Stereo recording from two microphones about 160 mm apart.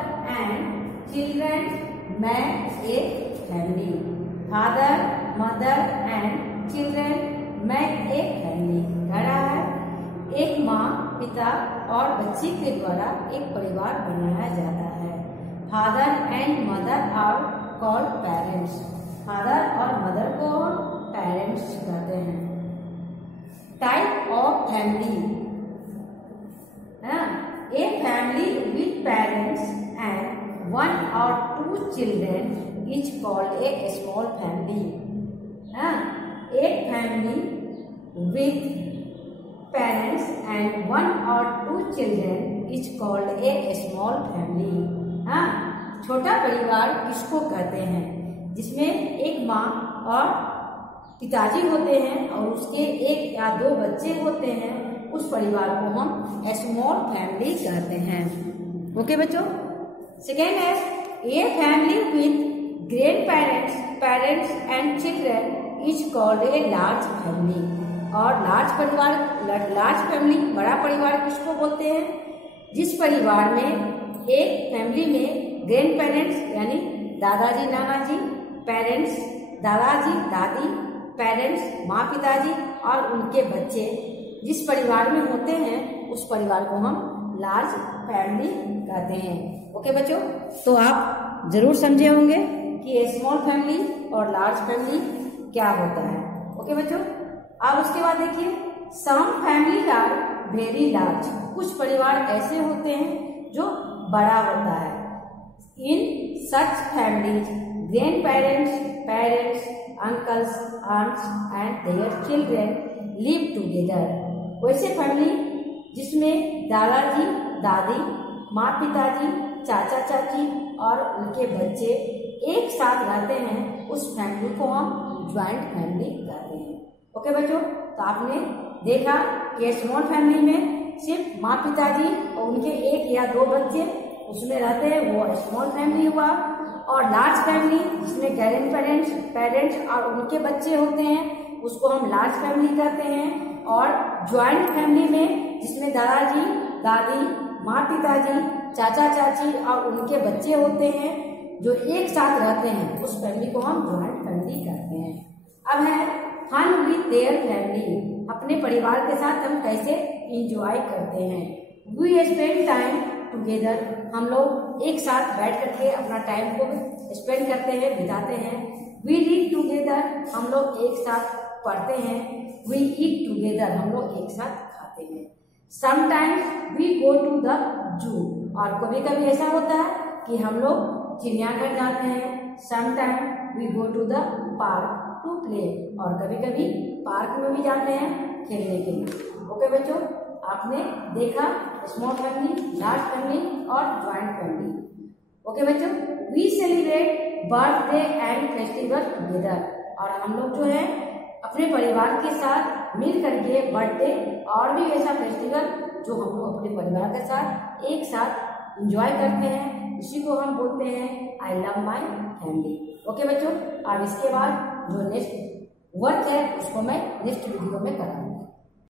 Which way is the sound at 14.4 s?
Centre (ahead or behind).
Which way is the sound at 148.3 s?
20° left (ahead or behind).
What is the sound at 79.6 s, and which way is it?
A woman's voice, centre (ahead or behind).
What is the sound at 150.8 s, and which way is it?
Music, 20° left (ahead or behind).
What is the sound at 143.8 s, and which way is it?
A woman's voice, centre (ahead or behind).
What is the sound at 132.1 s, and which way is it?
A woman's voice, centre (ahead or behind).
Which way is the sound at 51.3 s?
Centre (ahead or behind).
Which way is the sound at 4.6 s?
Centre (ahead or behind).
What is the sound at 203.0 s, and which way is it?
A woman's voice, centre (ahead or behind).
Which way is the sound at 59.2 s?
20° left (ahead or behind).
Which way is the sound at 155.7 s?
Centre (ahead or behind).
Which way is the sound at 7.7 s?
Centre (ahead or behind).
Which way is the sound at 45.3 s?
Centre (ahead or behind).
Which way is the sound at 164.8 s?
Centre (ahead or behind).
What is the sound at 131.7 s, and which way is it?
Music, 20° left (ahead or behind).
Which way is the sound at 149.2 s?
Centre (ahead or behind).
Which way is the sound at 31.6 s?
Centre (ahead or behind).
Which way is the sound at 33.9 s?
Centre (ahead or behind).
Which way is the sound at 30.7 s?
Centre (ahead or behind).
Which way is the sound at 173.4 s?
20° left (ahead or behind).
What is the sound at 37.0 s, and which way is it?
A woman's voice, centre (ahead or behind).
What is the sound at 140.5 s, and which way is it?
Music, 20° left (ahead or behind).